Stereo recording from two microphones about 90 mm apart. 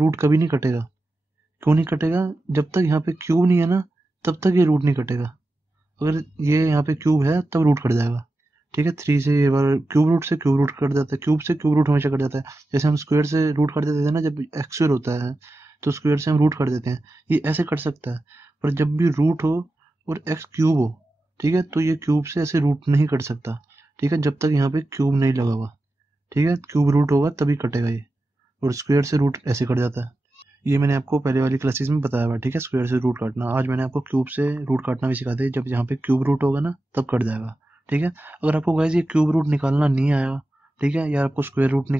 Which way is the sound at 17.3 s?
20° right (ahead or behind).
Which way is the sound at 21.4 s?
35° right (ahead or behind).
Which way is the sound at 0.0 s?
30° right (ahead or behind).